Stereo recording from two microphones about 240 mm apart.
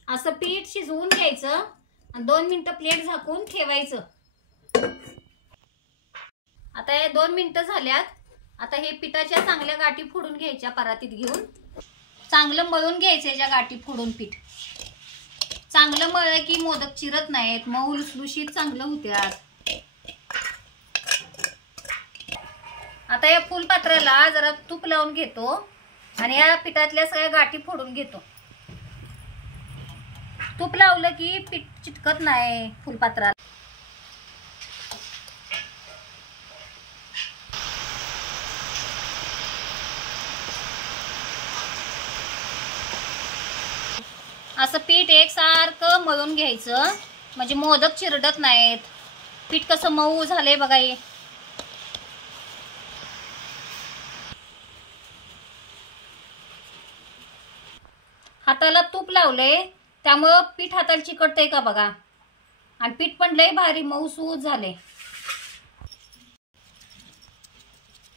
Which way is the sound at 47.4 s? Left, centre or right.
Centre.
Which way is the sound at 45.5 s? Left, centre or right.
Centre.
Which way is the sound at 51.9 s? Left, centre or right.
Centre.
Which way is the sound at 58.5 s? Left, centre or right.
Centre.